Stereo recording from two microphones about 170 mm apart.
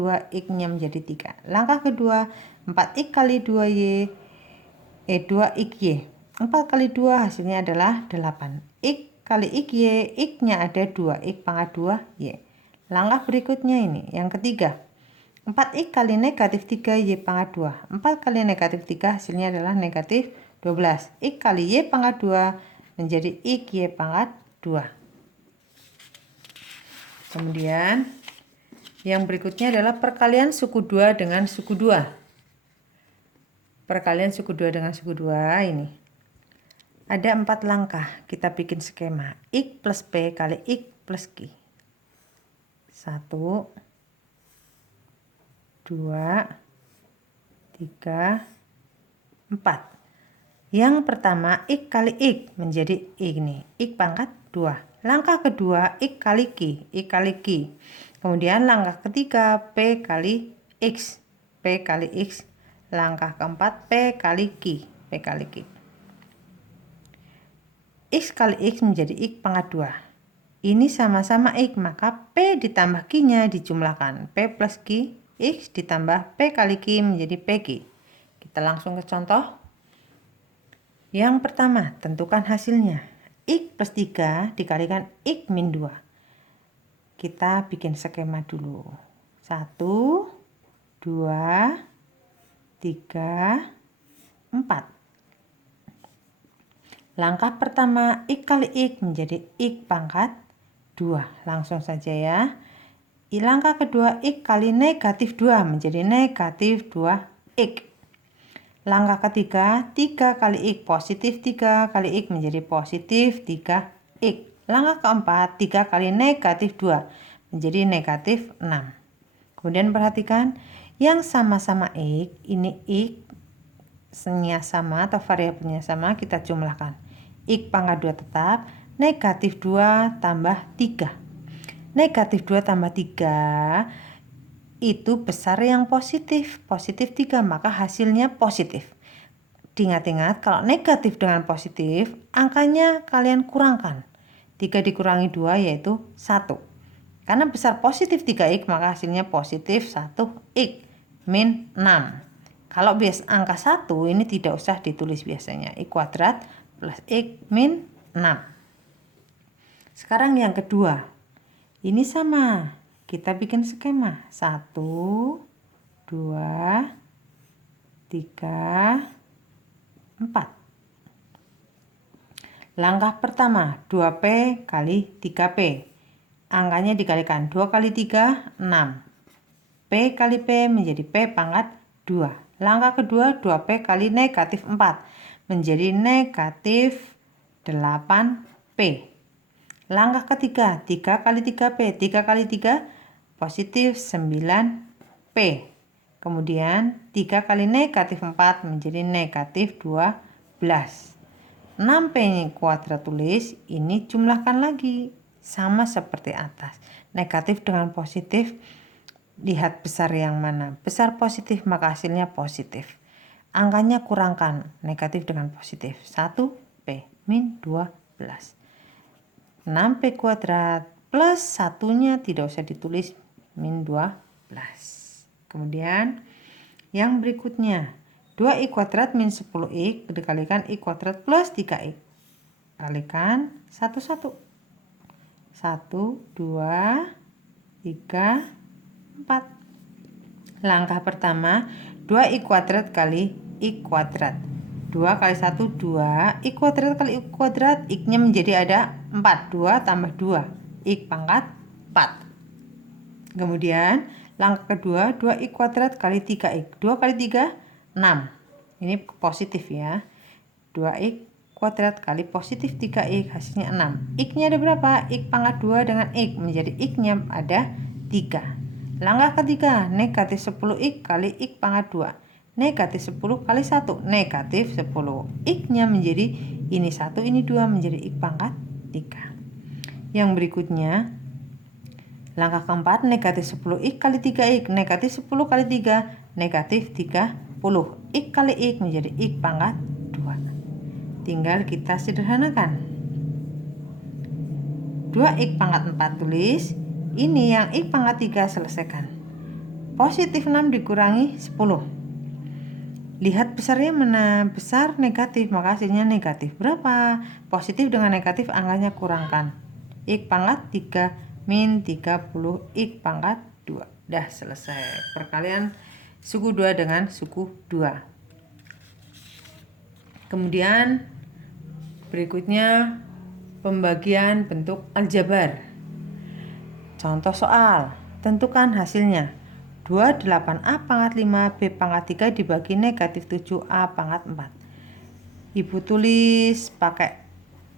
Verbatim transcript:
dua X-nya menjadi tiga. Langkah kedua, empat X kali dua Y, eh dua X Y. empat kali dua hasilnya adalah delapan. X kali X Y, X-nya ada dua X pangkat dua Y. Langkah berikutnya ini, yang ketiga. empat X kali negatif tiga Y pangkat dua. empat kali negatif tiga hasilnya adalah negatif dua belas. X kali Y pangkat dua menjadi X Y pangkat dua. Kemudian yang berikutnya adalah perkalian suku dua dengan suku dua. Perkalian suku dua dengan suku dua ini. Ada empat langkah, kita bikin skema. X plus P kali X plus Q. satu, dua, tiga, empat. Yang pertama X kali X menjadi ini, X pangkat dua. Langkah kedua X kali Q, X kali Q. Kemudian langkah ketiga P kali X, P kali X. Langkah keempat P kali Q, P kali Q. X kali X menjadi X pangkat dua. Ini sama-sama X, maka P ditambah Q-nya dijumlahkan. P plus Q, X ditambah P kali Q menjadi P Q. Kita langsung ke contoh. Yang pertama, tentukan hasilnya. X plus tiga dikalikan X min dua. Kita bikin skema dulu. satu, dua, tiga, empat. Langkah pertama X kali X menjadi X pangkat dua. Langsung saja ya. Langkah kedua X kali negatif dua menjadi negatif dua X. Langkah ketiga tiga kali X positif tiga kali X menjadi positif tiga X. Langkah keempat tiga kali negatif dua menjadi negatif enam. Kemudian perhatikan yang sama-sama X, ini X-nya sama atau variabelnya sama, kita jumlahkan. X pangkat dua tetap, negatif dua tambah tiga. Negatif dua tambah tiga itu besar yang positif, positif tiga, maka hasilnya positif. Diingat-ingat kalau negatif dengan positif, angkanya kalian kurangkan. tiga dikurangi dua yaitu satu. Karena besar positif tiga X, maka hasilnya positif satu X min enam. Kalau bias angka satu ini tidak usah ditulis biasanya. X kuadrat plus X min enam. Sekarang yang kedua. Ini sama. Kita bikin skema. satu, dua, tiga, empat. Langkah pertama, dua P kali tiga P. Angkanya dikalikan dua kali tiga, enam. P kali P menjadi P pangkat dua. Langkah kedua, dua P kali negatif empat menjadi negatif delapan P. Langkah ketiga, tiga kali tiga P. tiga kali tiga positif sembilan P. Kemudian tiga kali negatif empat menjadi negatif dua belas. enam P kuadrat tulis, ini jumlahkan lagi. Sama seperti atas. Negatif dengan positif, lihat besar yang mana. Besar positif maka hasilnya positif. Angkanya kurangkan negatif dengan positif. satu P min dua belas. enam P kuadrat plus satunya tidak usah ditulis, min dua belas. Kemudian yang berikutnya, dua I kuadrat min sepuluh X dikalikan I kuadrat plus tiga X. Kalikan satu satu. satu, dua, tiga, empat. Langkah pertama, dua I kuadrat kali I kuadrat. dua kali satu, dua. I kuadrat kali I kuadrat, X-nya menjadi ada empat. dua tambah dua. X pangkat empat. Kemudian, langkah kedua, dua I kuadrat kali tiga X. dua kali tiga, enam. Ini positif ya. dua X kuadrat kali positif tiga X, hasilnya enam. X-nya ada berapa? X pangkat dua dengan X, menjadi X-nya ada tiga. Langkah ketiga, negatif sepuluh X kali X pangkat dua. Negatif sepuluh kali satu, negatif sepuluh. X-nya menjadi ini satu, ini dua, menjadi X pangkat tiga. Yang berikutnya, langkah keempat, negatif sepuluh X kali tiga X. Negatif sepuluh kali tiga, negatif tiga puluh. X kali X menjadi X pangkat dua. Tinggal kita sederhanakan. dua X pangkat empat tulis. Ini yang X pangkat tiga selesaikan. Positif enam dikurangi sepuluh. Lihat besarnya mana? Besar negatif, maka hasilnya negatif. Berapa? Positif dengan negatif angkanya kurangkan. X pangkat tiga min tiga puluh X pangkat dua. Dah selesai. Perkalian suku dua dengan suku dua. Kemudian berikutnya pembagian bentuk aljabar. Contoh soal, tentukan hasilnya. dua puluh delapan A pangkat lima B pangkat tiga dibagi negatif tujuh A pangkat empat. Ibu tulis pakai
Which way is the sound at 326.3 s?
50° right (ahead or behind).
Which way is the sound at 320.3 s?
50° right (ahead or behind).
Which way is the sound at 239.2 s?
35° right (ahead or behind).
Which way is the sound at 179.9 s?
35° right (ahead or behind).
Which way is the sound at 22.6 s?
40° right (ahead or behind).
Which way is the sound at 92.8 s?
40° right (ahead or behind).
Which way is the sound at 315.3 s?
50° right (ahead or behind).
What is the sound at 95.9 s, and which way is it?
Writing, 35° right (ahead or behind).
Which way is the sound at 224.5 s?
50° right (ahead or behind).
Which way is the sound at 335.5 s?
45° right (ahead or behind).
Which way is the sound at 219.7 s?
45° right (ahead or behind).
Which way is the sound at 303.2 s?
45° right (ahead or behind).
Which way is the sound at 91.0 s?
35° right (ahead or behind).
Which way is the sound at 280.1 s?
45° right (ahead or behind).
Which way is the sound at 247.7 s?
40° right (ahead or behind).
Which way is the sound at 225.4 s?
50° right (ahead or behind).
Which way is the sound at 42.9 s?
45° right (ahead or behind).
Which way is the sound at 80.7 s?
50° right (ahead or behind).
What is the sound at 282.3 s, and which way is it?
A woman's voice, 40° right (ahead or behind).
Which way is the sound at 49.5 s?
45° right (ahead or behind).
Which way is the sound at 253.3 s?
45° right (ahead or behind).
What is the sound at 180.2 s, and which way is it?
Speech, 40° right (ahead or behind).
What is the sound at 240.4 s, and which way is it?
Speech, 45° right (ahead or behind).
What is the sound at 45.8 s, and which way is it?
Speech, 45° right (ahead or behind).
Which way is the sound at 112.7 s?
35° right (ahead or behind).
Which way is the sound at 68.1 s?
45° right (ahead or behind).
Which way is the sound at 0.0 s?
40° right (ahead or behind).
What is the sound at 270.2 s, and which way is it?
A woman's voice, 40° right (ahead or behind).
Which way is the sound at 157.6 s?
40° right (ahead or behind).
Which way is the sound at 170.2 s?
35° right (ahead or behind).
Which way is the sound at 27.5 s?
55° right (ahead or behind).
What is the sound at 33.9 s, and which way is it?
Speech, 50° right (ahead or behind).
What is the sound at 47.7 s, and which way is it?
Speech, 45° right (ahead or behind).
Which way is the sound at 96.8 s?
40° right (ahead or behind).